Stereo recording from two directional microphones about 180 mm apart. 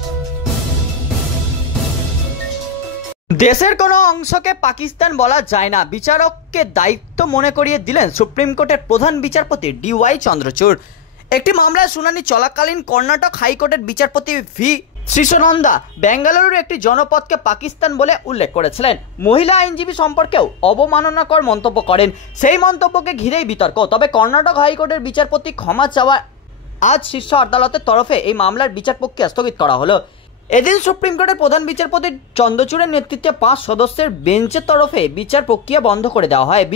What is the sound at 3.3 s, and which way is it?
Speech, 40° left (ahead or behind).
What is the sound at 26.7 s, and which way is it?
Speech, 40° left (ahead or behind).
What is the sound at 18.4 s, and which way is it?
A woman's voice, 35° left (ahead or behind).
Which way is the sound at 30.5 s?
40° left (ahead or behind).